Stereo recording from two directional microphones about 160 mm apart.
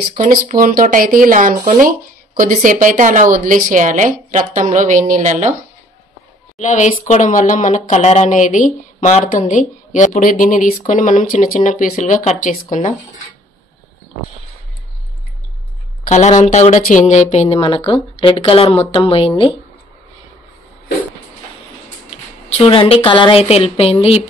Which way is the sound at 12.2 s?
50° left (ahead or behind).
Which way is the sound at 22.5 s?
35° left (ahead or behind).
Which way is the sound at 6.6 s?
50° left (ahead or behind).